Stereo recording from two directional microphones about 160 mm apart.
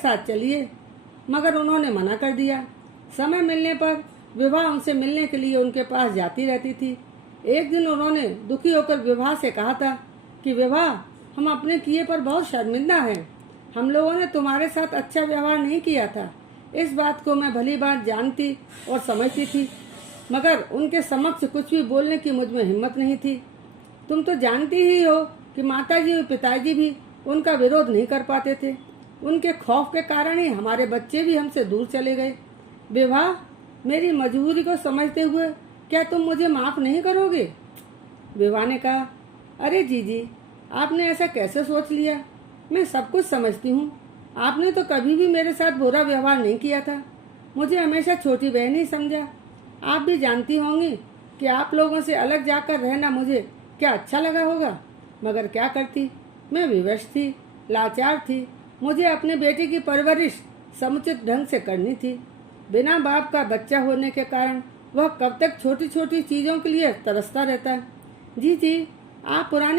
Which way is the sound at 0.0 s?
40° right (ahead or behind).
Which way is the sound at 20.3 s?
40° right (ahead or behind).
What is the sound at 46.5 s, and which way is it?
Speech, 45° right (ahead or behind).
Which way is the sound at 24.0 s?
45° right (ahead or behind).